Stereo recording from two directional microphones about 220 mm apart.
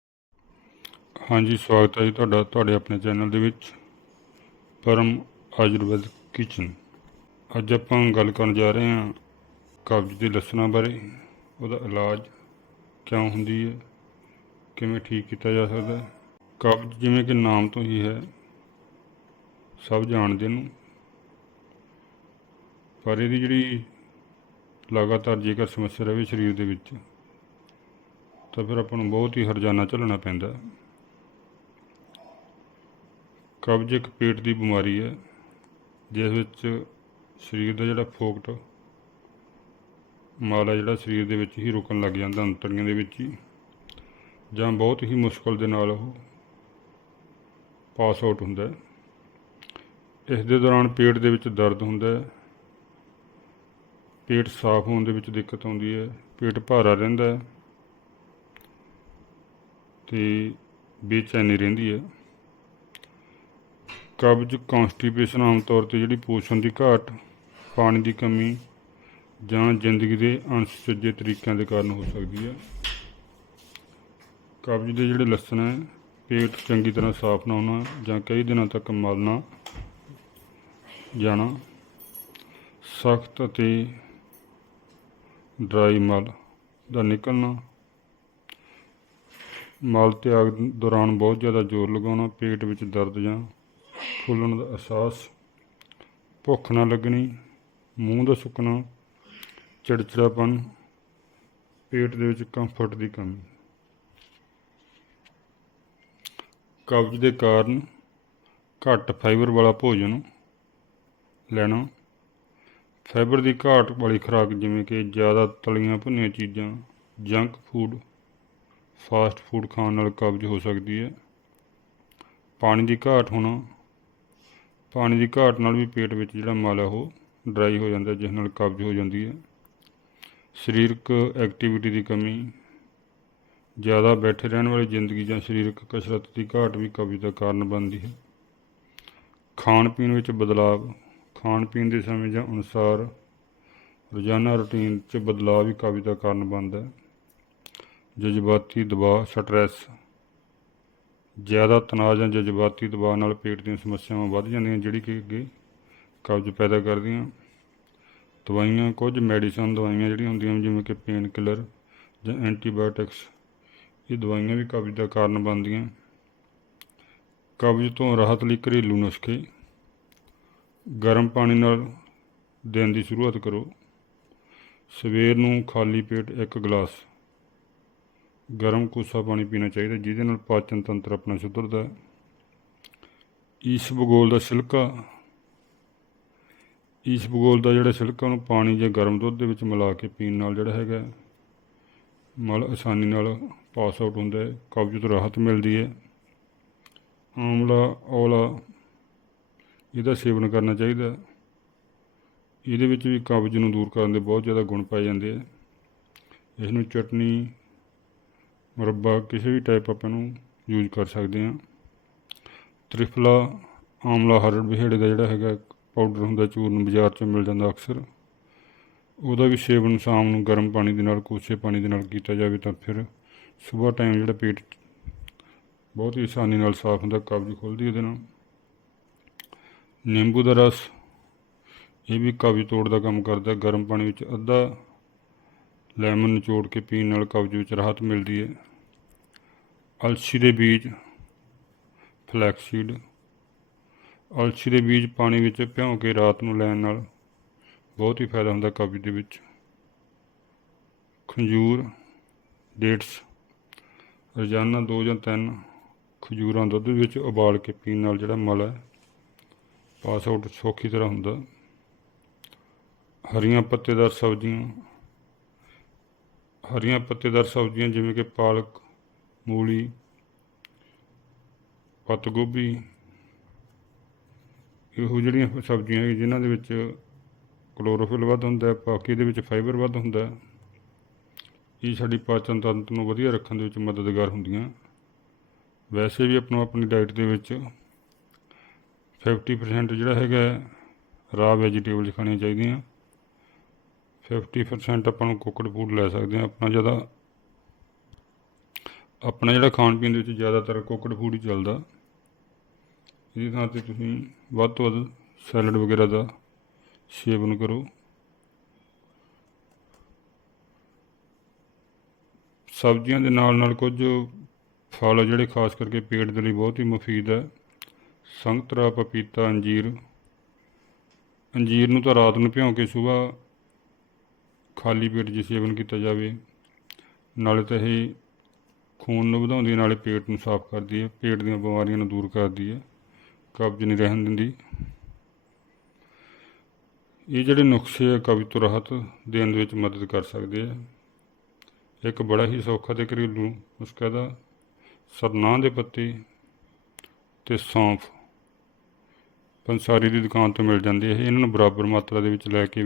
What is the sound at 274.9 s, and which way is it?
Speech, 50° left (ahead or behind).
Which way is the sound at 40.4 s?
55° left (ahead or behind).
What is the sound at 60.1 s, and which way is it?
Speech, 50° left (ahead or behind).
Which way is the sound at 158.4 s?
50° left (ahead or behind).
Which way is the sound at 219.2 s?
50° left (ahead or behind).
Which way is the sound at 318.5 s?
50° left (ahead or behind).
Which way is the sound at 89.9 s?
50° left (ahead or behind).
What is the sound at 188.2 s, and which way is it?
Speech, 50° left (ahead or behind).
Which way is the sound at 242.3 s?
50° left (ahead or behind).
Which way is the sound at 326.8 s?
50° left (ahead or behind).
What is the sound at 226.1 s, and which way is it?
A man's voice, 45° left (ahead or behind).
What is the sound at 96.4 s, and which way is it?
Speech, 55° left (ahead or behind).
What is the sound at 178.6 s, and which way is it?
Speech, 50° left (ahead or behind).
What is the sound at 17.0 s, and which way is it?
Speech, 50° left (ahead or behind).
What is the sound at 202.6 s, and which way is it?
Speech, 50° left (ahead or behind).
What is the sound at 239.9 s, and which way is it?
Speech, 50° left (ahead or behind).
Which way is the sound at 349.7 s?
50° left (ahead or behind).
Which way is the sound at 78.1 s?
55° left (ahead or behind).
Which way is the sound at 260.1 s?
50° left (ahead or behind).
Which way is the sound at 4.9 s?
45° left (ahead or behind).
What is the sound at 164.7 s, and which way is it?
Speech, 50° left (ahead or behind).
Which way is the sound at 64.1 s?
55° left (ahead or behind).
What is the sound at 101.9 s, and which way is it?
Speech, 55° left (ahead or behind).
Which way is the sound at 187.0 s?
50° left (ahead or behind).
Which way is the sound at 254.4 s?
50° left (ahead or behind).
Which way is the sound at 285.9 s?
50° left (ahead or behind).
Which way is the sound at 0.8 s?
50° left (ahead or behind).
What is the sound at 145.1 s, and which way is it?
Speech, 50° left (ahead or behind).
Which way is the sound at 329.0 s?
45° left (ahead or behind).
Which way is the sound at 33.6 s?
55° left (ahead or behind).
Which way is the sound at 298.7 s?
45° left (ahead or behind).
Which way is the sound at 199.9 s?
50° left (ahead or behind).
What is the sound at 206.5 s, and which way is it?
Speech, 50° left (ahead or behind).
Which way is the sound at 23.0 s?
55° left (ahead or behind).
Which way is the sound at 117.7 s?
55° left (ahead or behind).